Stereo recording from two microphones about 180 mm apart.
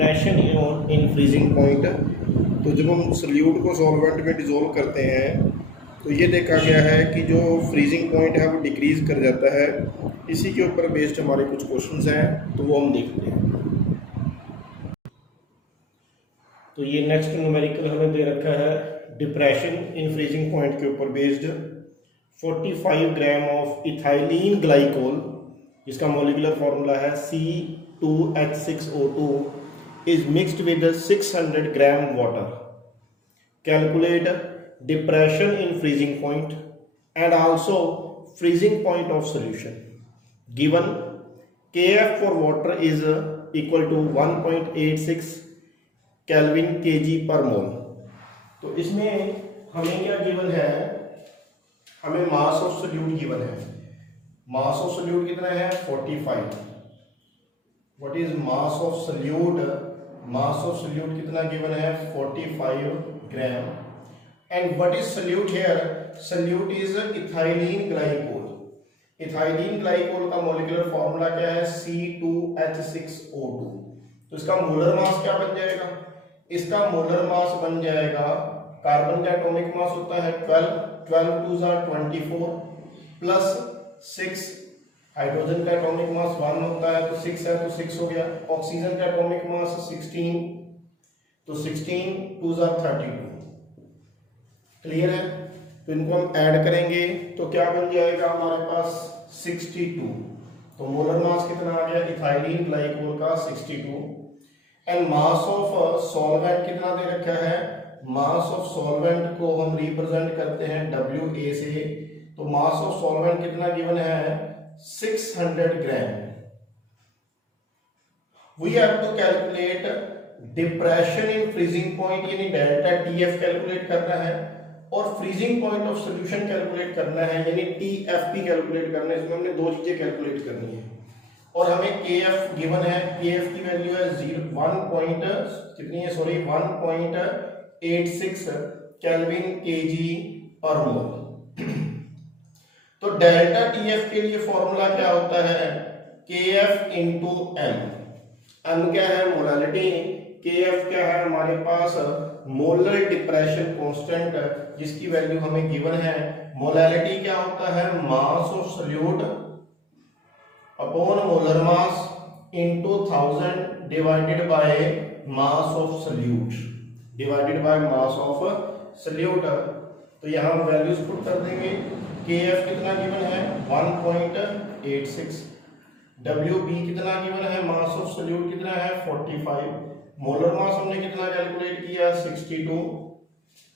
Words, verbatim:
Action in in freezing point. तो जब हम सल्यूट को सॉल्वेंट में डिज़ोल्व करते हैं तो ये देखा गया है कि जो फ्रीजिंग पॉइंट है वो डिक्रीज़ कर जाता है। इसी के ऊपर बेस्ड हमारे कुछ क्वेश्चंस हैं तो वो हम देखते हैं। तो ये नेक्स्ट न्यूमेरिकल हमें दे रखा है डिप्रेशन इन फ्रीजिंग पॉइंट के ऊपर बेस्ड। पैंतालीस ग्राम ऑफ इथाइलिन ग्लाइकोल, जिसका मॉलिक्यूलर फार्मूला है सी to H six O two, is mixed with six hundred gram water. Calculate depression in freezing point and also freezing point of solution. Given के F for water is equal to one point eight six kelvin के जी पर मोल। तो इसमें हमें क्या given है, हमें mass of solute given है। मास ऑफ सॉल्यूट कितना है पैंतालीस। What is mass of solute? Mass of solute कितना गिवन है पैंतालीस ग्राम। And what is solute here? Solute is ethylene glycol. Ethylene glycol का मॉलिक्यूलर फार्मूला क्या है सी to H six O two. तो इसका मोलर मास क्या बन जाएगा? इसका मोलर मास बन जाएगा, कार्बन का एटॉमिक मास होता है ट्वेल्व, ट्वेल्व टू ज़ा twenty four plus six, hydrogen का एटॉमिक मास वन होता है तो सिक्स है तो सिक्स हो गया। ऑक्सीजन का एटॉमिक मास सिक्सटीन, तो सिक्सटीन टू ज़ा थर्टी टू। क्लियर है? तो इनको हम ऐड करेंगे तो क्या बन जाएगा हमारे पास सिक्सटी टू। तो मोलर मास कितना आ गया इथाइलिन ग्लाइकोल का sixty two. And mass of solvent कितना दे रखा है? मास ऑफ सॉल्वेंट को हम रिप्रेजेंट करते हैं डब्ल्यू ए से। तो मास ऑफ सॉल्वेंट कितना गिवन है six hundred gram. We have to calculate depression in freezing point, यानी डेल्टा टी एफ कैलकुलेट करना है और freezing point of solution calculate करना है, यानी टी एफ पी कैलकुलेट करना है। इसमें हमने दो चीजें कैलकुलेट करनी है और हमें के एफ गिवन है। के एफ की वैल्यू है जीरो वन पॉइंट कितनी है sorry one point eight six kelvin के जी पर मोल। तो डेल्टा टी एफ के लिए फॉर्मूला क्या होता है? के एफ इंटू एम। एम क्या है? मोलालिटी। के एफ क्या है हमारे पास? मोलर डिप्रेशन कांस्टेंट, जिसकी वैल्यू हमें गिवन है। मोलालिटी क्या होता है? Mass of solute upon molar mass into thousand divided by mass of solute divided by mass of solute. तो यहाँ हम वैल्यूज पुट कर देंगे। के एफ कितना गिवन है one point eight six. W B कितना गिवन है? मास ऑफ सॉल्यूट कितना है पैंतालीस। मोलर मास हमने कितना कैलकुलेट किया सिक्सटी टू।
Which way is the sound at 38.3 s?
45° left (ahead or behind).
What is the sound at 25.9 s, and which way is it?
A man's voice, 45° left (ahead or behind).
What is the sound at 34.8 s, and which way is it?
A man's voice, 45° left (ahead or behind).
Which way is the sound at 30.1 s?
35° left (ahead or behind).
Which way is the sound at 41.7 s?
45° left (ahead or behind).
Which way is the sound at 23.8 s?
45° left (ahead or behind).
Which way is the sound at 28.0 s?
45° left (ahead or behind).